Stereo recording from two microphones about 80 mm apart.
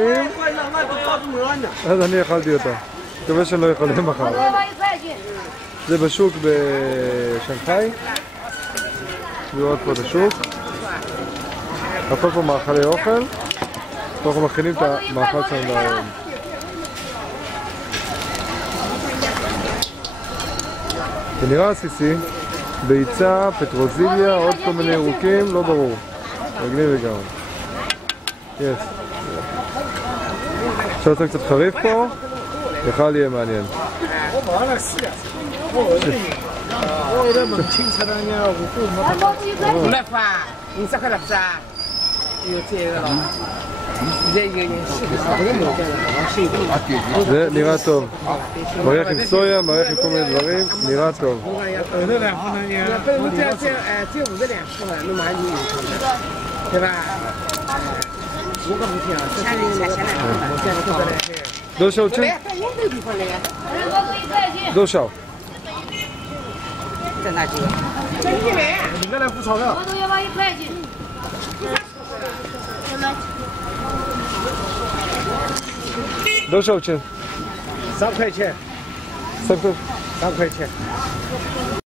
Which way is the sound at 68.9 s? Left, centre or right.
Left.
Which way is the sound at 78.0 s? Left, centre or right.
Left.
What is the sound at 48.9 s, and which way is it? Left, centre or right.
Speech, centre.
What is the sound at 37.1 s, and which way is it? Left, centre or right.
Speech, left.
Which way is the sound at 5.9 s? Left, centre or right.
Centre.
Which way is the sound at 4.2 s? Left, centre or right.
Centre.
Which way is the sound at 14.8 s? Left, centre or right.
Centre.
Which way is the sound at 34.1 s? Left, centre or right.
Left.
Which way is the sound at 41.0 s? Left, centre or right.
Left.